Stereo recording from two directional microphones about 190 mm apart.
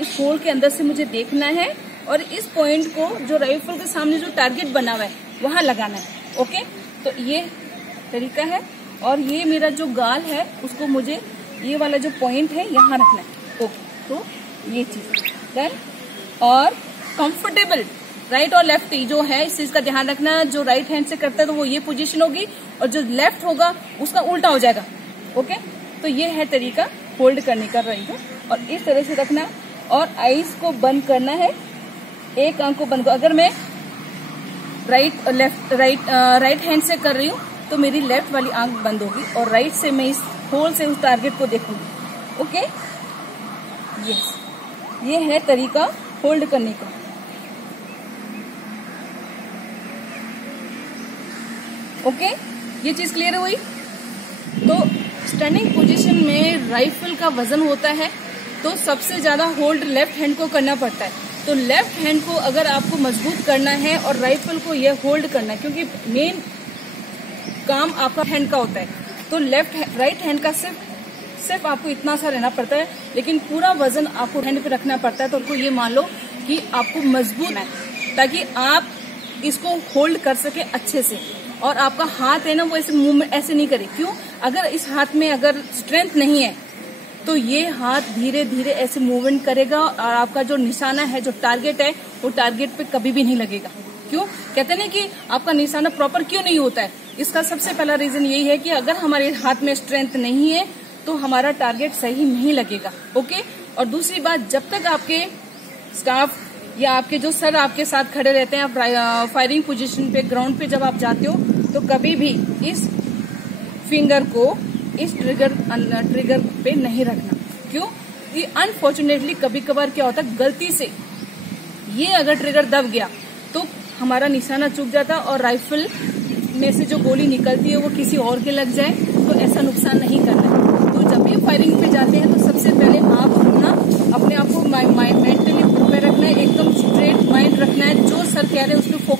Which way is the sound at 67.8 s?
Centre (ahead or behind).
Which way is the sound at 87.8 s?
Centre (ahead or behind).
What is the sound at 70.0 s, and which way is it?
A woman's voice, centre (ahead or behind).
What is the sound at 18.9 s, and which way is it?
A woman's voice, 35° left (ahead or behind).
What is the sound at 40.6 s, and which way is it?
A woman's voice, centre (ahead or behind).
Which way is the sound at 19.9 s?
5° left (ahead or behind).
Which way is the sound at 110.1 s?
5° left (ahead or behind).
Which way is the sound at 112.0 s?
35° left (ahead or behind).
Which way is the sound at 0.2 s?
Centre (ahead or behind).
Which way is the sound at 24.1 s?
5° left (ahead or behind).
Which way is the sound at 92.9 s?
Centre (ahead or behind).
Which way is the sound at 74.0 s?
10° left (ahead or behind).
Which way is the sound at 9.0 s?
Centre (ahead or behind).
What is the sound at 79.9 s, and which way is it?
A woman's voice, centre (ahead or behind).